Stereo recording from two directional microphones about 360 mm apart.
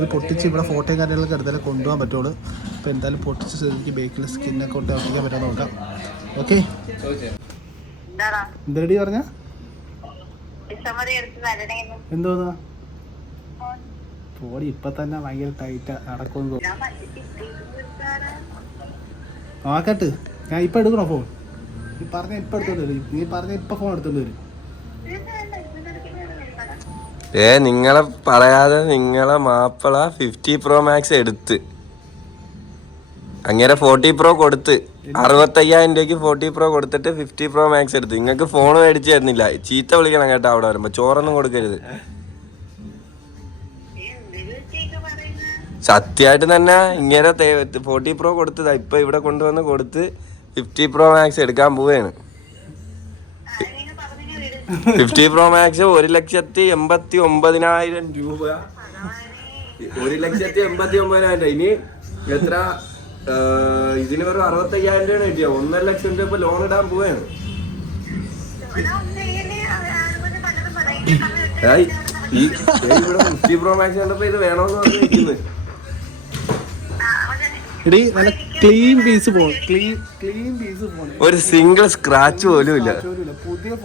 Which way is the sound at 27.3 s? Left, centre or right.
Centre.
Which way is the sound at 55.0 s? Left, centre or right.
Centre.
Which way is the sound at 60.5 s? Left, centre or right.
Centre.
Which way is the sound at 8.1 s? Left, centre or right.
Centre.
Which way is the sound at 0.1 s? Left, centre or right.
Centre.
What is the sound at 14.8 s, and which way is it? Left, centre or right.
Speech, centre.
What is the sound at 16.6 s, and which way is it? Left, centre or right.
A woman's voice, left.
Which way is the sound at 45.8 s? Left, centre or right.
Centre.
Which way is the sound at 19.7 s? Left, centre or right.
Centre.